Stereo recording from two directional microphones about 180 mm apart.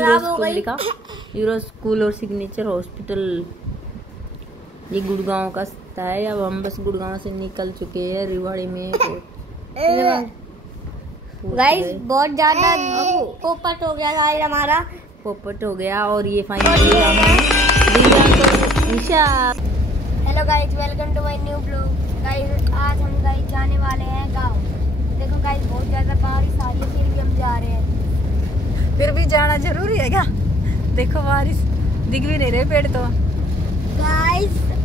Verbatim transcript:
Euros school और signature hospital ये गुड़गांव का है। अब हम बस गुड़गांव से निकल चुके हैं, रिवाड़ी में गाइस बहुत ज्यादा पोपट हो गया गाइस, हमारा पोपट हो गया। और ये finally hello guys, welcome to my new blog. Guys आज हम गाइस जाने वाले हैं गांव। देखो गाइस बहुत ज्यादा बारिश आ रही है, फिर भी हम जा रहे हैं। फिर भी जाना जरूरी है क्या? देखो बारिश दिख भी नहीं रहे पेड़ तो। गाइस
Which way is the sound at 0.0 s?
10° right (ahead or behind).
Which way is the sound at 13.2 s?
20° right (ahead or behind).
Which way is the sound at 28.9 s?
20° left (ahead or behind).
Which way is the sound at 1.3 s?
5° right (ahead or behind).